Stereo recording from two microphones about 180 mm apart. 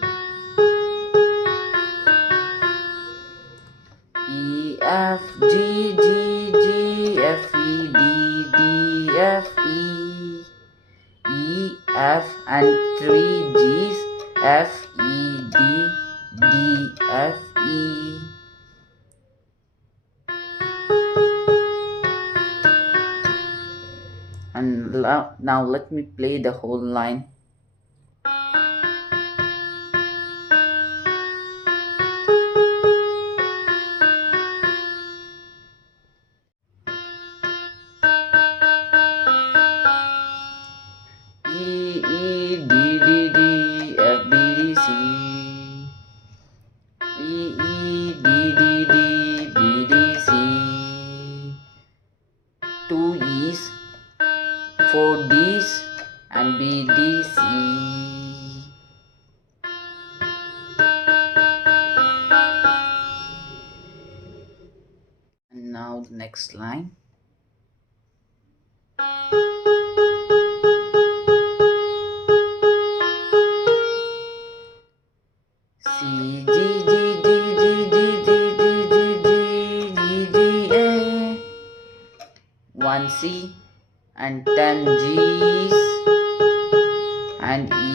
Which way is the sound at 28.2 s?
25° left (ahead or behind).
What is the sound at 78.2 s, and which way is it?
Music, 25° left (ahead or behind).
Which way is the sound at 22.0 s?
25° left (ahead or behind).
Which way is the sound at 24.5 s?
15° right (ahead or behind).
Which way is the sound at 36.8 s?
25° left (ahead or behind).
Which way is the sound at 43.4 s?
20° left (ahead or behind).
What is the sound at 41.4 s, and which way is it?
Music, 40° right (ahead or behind).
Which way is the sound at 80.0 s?
25° left (ahead or behind).